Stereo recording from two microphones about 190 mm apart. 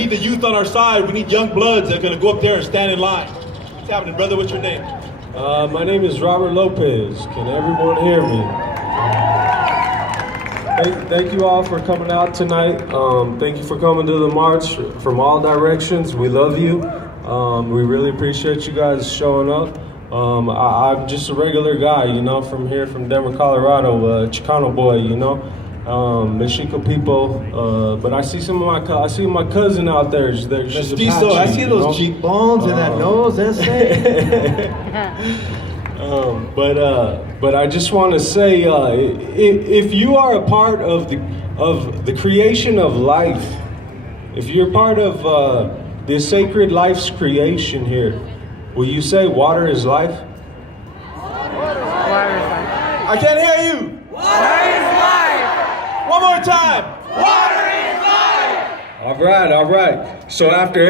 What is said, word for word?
We need the youth on our side. We need young bloods that are going to go up there and stand in line. What's happening, brother? What's your name? Uh, my name is Robert Lopez. Can everyone hear me? Thank, thank you all for coming out tonight. Um, thank you for coming to the march from all directions. We love you. Um, we really appreciate you guys showing up. Um, I, I'm just a regular guy, you know, from here, from Denver, Colorado, a Chicano boy, you know, um, Mexico people. Uh, but I see some of my, I see my cousin out there. There she's Apache, I see those you know? cheekbones and that um, nose. That's it. um, but uh, but I just want to say, uh, if, if you are a part of the of the creation of life, if you're part of uh, the sacred life's creation here, will you say water is life? Water is life. I can't hear you. Water is life. One more time. Water is life. All right, all right. So after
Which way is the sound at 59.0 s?
60° right (ahead or behind).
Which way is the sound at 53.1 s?
20° right (ahead or behind).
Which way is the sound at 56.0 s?
20° right (ahead or behind).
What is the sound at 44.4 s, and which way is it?
A man's voice, 30° right (ahead or behind).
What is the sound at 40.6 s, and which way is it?
A man's voice, 30° right (ahead or behind).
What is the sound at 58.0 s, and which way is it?
Crowd, 60° right (ahead or behind).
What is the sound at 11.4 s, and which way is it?
A man's voice, 20° right (ahead or behind).